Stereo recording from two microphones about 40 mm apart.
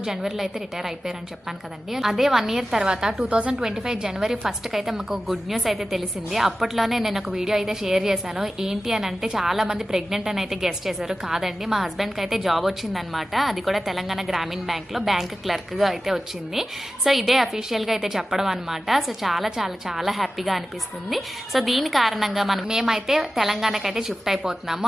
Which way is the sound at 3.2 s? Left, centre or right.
Right.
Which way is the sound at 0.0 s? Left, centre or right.
Centre.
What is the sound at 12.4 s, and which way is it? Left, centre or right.
A woman's voice, centre.